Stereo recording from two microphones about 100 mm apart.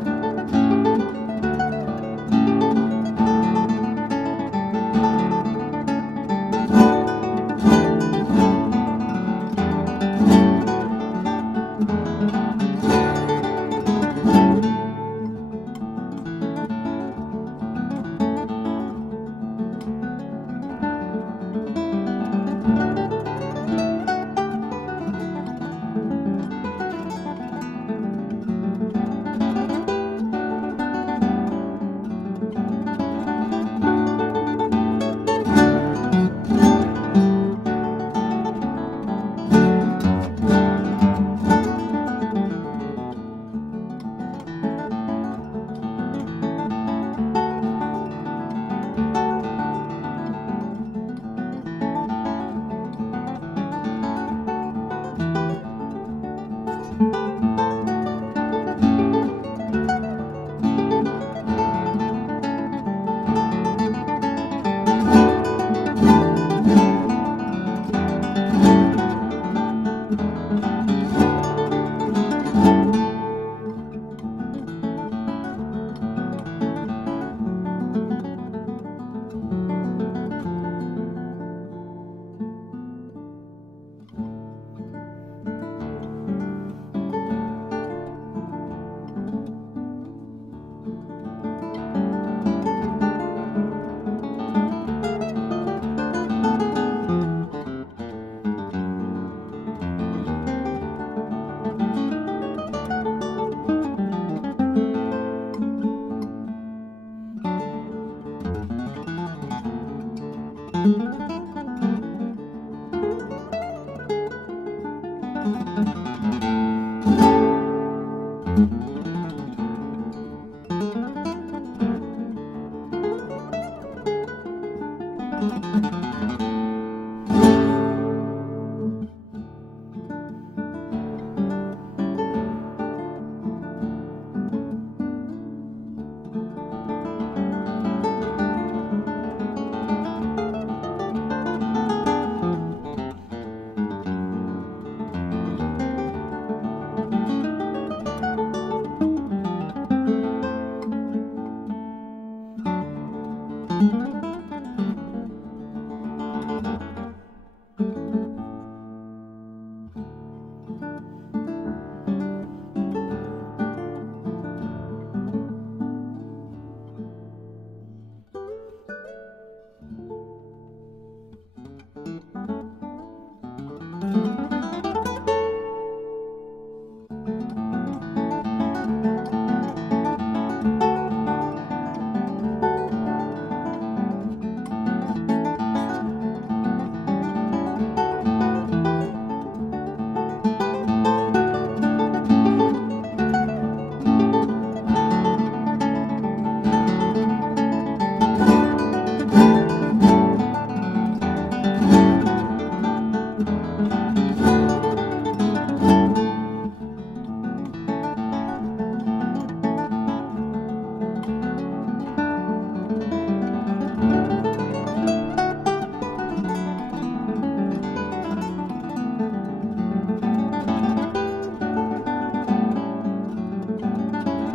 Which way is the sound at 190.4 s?
Centre (ahead or behind).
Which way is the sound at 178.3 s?
Centre (ahead or behind).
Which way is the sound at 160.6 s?
45° left (ahead or behind).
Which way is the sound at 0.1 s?
Centre (ahead or behind).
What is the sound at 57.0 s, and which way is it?
Music, 5° left (ahead or behind).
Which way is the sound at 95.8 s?
10° left (ahead or behind).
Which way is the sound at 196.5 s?
5° left (ahead or behind).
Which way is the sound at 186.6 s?
Centre (ahead or behind).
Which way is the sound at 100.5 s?
5° left (ahead or behind).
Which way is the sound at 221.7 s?
5° left (ahead or behind).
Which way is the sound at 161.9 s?
5° left (ahead or behind).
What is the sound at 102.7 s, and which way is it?
Music, 5° left (ahead or behind).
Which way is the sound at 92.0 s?
10° left (ahead or behind).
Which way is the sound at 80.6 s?
55° left (ahead or behind).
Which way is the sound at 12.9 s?
5° left (ahead or behind).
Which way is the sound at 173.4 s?
55° left (ahead or behind).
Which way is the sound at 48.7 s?
5° left (ahead or behind).